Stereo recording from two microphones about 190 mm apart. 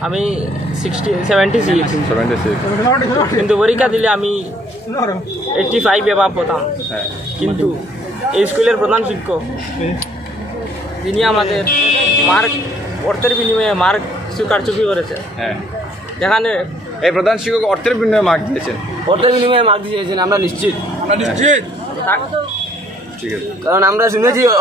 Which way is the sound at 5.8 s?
5° right (ahead or behind).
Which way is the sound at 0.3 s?
5° right (ahead or behind).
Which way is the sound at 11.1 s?
Centre (ahead or behind).